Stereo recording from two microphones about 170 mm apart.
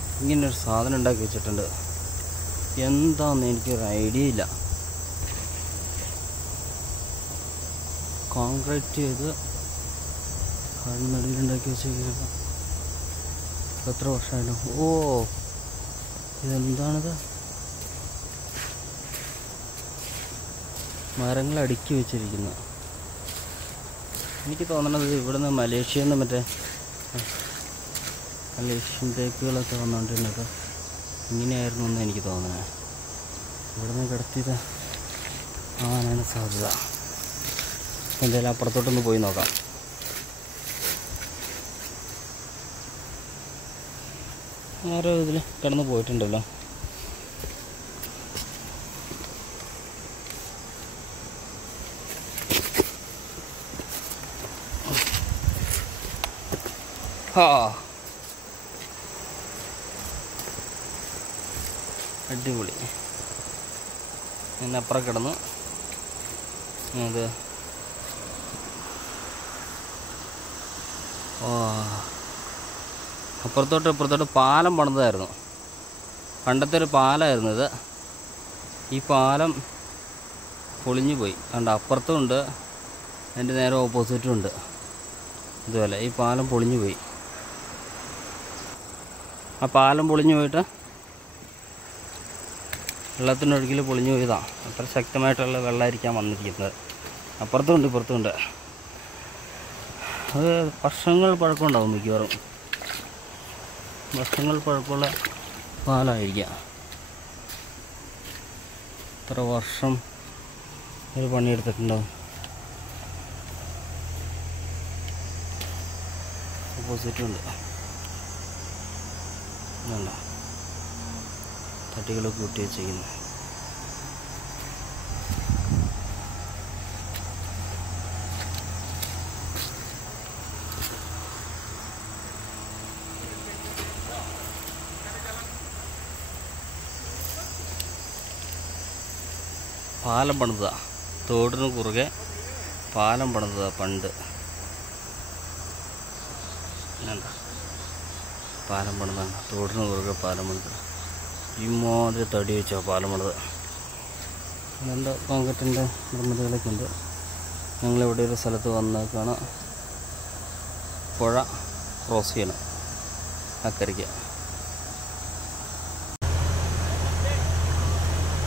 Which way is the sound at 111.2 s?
40° left (ahead or behind).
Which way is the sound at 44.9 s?
35° left (ahead or behind).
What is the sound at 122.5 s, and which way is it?
Speech, 5° right (ahead or behind).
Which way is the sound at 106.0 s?
15° left (ahead or behind).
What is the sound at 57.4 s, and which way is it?
Speech, 20° left (ahead or behind).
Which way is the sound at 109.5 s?
30° left (ahead or behind).